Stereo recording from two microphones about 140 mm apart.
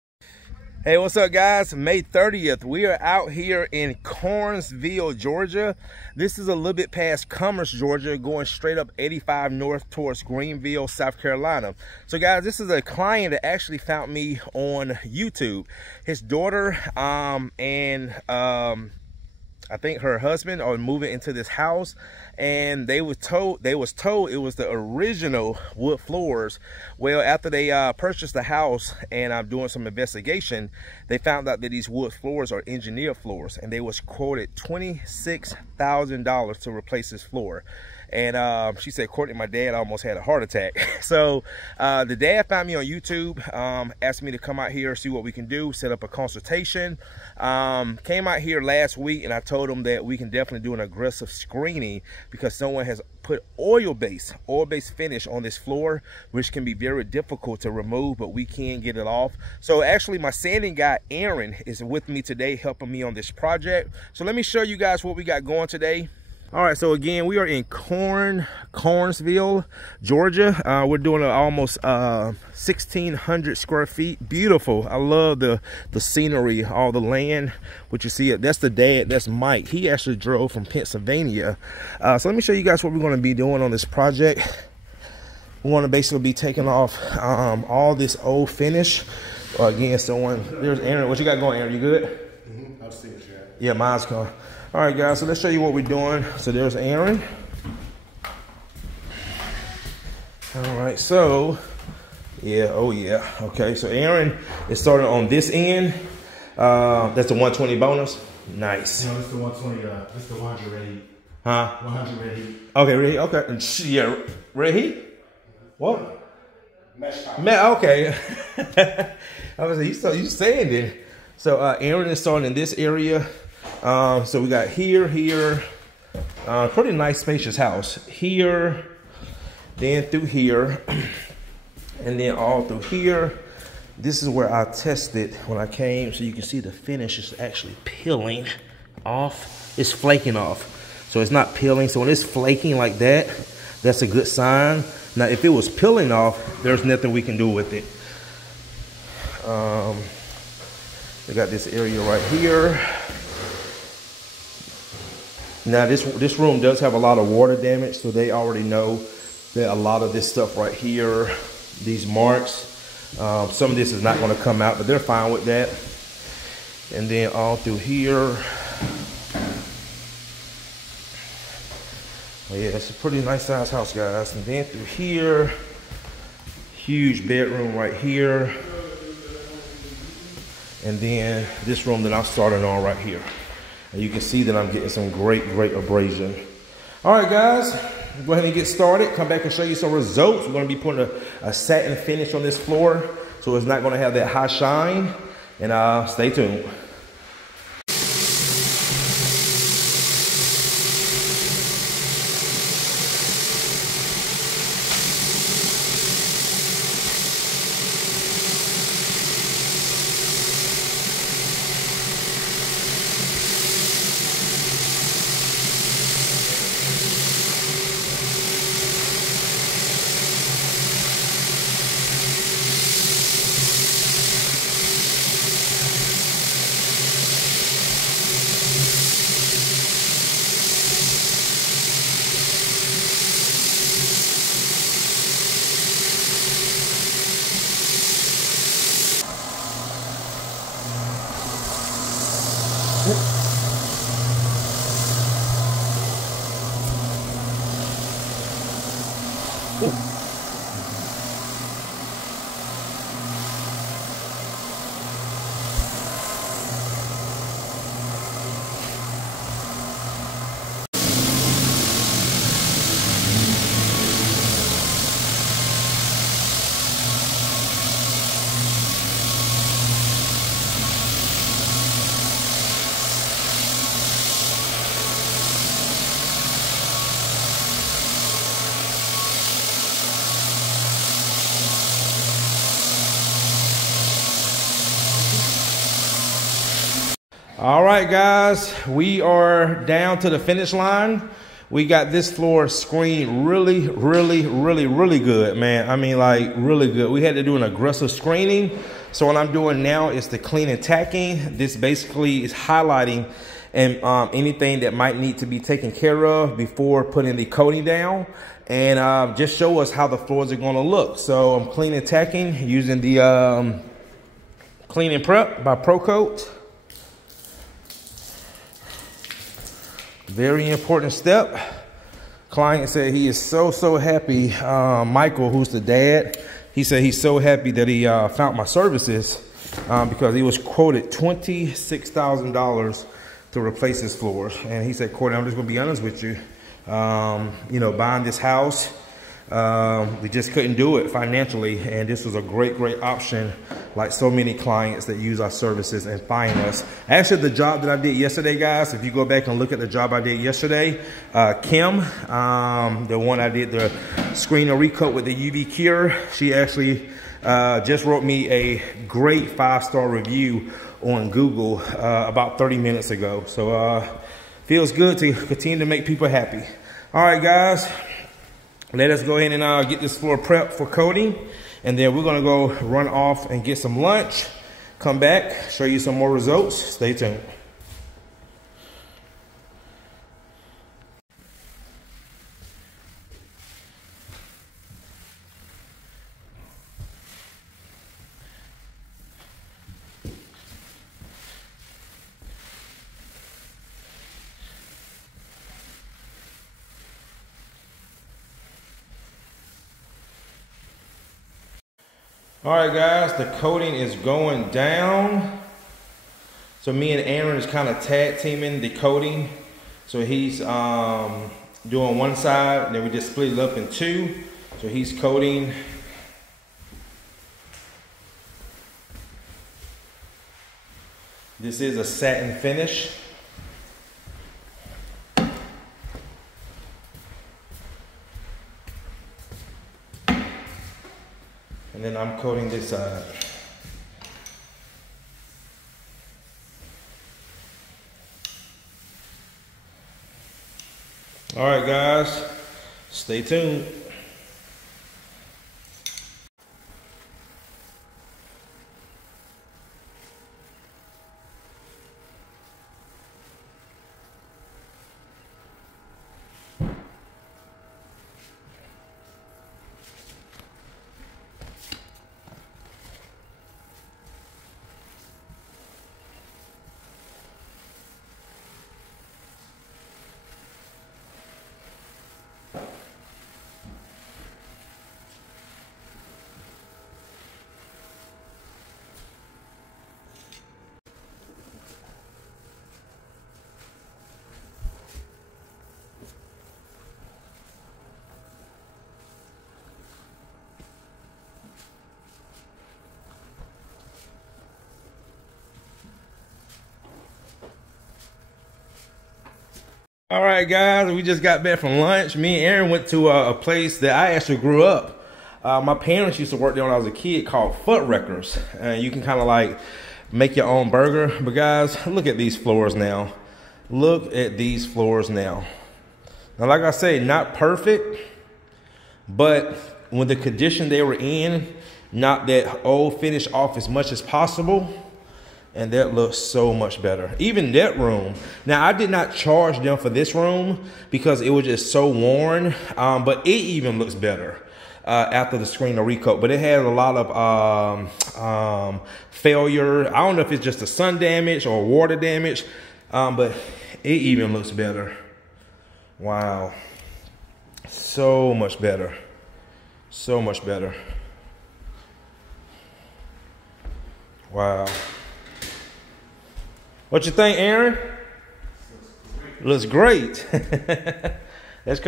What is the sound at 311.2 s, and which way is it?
Speech, 25° right (ahead or behind).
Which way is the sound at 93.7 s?
25° right (ahead or behind).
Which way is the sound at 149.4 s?
10° right (ahead or behind).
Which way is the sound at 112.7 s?
20° right (ahead or behind).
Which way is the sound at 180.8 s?
20° right (ahead or behind).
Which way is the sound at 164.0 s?
15° right (ahead or behind).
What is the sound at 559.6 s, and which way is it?
A man's voice, centre (ahead or behind).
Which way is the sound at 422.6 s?
15° left (ahead or behind).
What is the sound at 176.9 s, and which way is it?
Speech, 10° right (ahead or behind).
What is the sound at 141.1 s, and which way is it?
Speech, 15° right (ahead or behind).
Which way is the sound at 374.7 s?
20° right (ahead or behind).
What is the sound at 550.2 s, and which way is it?
A man's voice, 5° left (ahead or behind).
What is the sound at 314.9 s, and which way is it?
A man's voice, 10° right (ahead or behind).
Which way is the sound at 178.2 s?
5° right (ahead or behind).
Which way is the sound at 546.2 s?
15° left (ahead or behind).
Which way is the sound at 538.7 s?
5° left (ahead or behind).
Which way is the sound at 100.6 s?
5° right (ahead or behind).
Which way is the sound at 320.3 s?
15° right (ahead or behind).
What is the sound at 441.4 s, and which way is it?
A man's voice, centre (ahead or behind).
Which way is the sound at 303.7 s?
15° right (ahead or behind).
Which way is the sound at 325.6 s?
25° right (ahead or behind).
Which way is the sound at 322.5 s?
10° right (ahead or behind).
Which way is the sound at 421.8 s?
Centre (ahead or behind).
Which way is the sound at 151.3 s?
15° right (ahead or behind).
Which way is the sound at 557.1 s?
5° left (ahead or behind).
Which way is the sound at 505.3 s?
15° right (ahead or behind).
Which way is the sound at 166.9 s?
5° right (ahead or behind).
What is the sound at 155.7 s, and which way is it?
Speech, 15° right (ahead or behind).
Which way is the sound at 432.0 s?
5° left (ahead or behind).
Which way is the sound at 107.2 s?
Centre (ahead or behind).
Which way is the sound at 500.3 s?
5° left (ahead or behind).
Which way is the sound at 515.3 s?
5° right (ahead or behind).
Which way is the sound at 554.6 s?
Centre (ahead or behind).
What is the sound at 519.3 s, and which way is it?
A man's voice, centre (ahead or behind).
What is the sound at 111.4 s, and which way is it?
Speech, 10° right (ahead or behind).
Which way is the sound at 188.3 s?
20° right (ahead or behind).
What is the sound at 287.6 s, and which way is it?
Speech, centre (ahead or behind).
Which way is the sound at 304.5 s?
15° right (ahead or behind).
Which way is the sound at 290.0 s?
Centre (ahead or behind).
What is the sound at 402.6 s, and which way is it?
A man's voice, 5° left (ahead or behind).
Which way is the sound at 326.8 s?
Centre (ahead or behind).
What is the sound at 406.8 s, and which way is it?
A man's voice, 5° left (ahead or behind).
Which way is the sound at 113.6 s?
5° left (ahead or behind).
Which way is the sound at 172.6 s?
15° right (ahead or behind).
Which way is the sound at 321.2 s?
Centre (ahead or behind).